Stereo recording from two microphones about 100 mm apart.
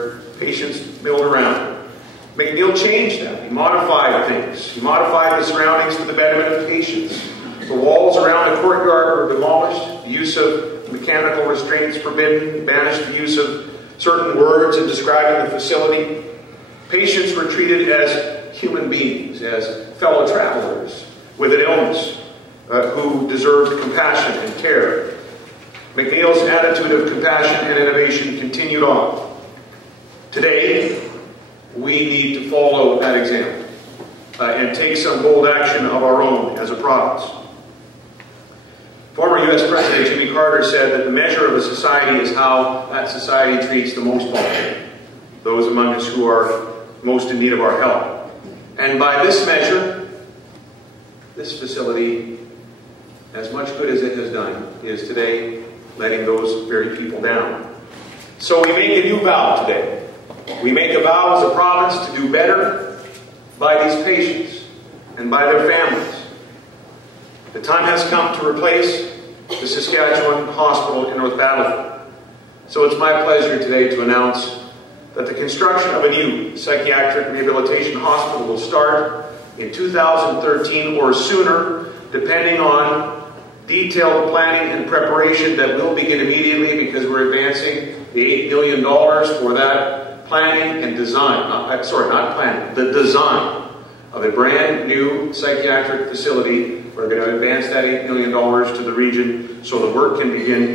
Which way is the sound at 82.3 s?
40° left (ahead or behind).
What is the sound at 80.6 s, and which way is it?
A man's voice, 35° left (ahead or behind).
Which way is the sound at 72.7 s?
40° left (ahead or behind).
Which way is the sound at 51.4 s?
45° left (ahead or behind).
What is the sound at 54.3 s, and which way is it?
A man's voice, 45° left (ahead or behind).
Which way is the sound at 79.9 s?
40° left (ahead or behind).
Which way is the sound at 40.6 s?
40° left (ahead or behind).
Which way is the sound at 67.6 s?
35° left (ahead or behind).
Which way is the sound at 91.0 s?
40° left (ahead or behind).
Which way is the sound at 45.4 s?
40° left (ahead or behind).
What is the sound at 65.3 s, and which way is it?
A man's voice, 35° left (ahead or behind).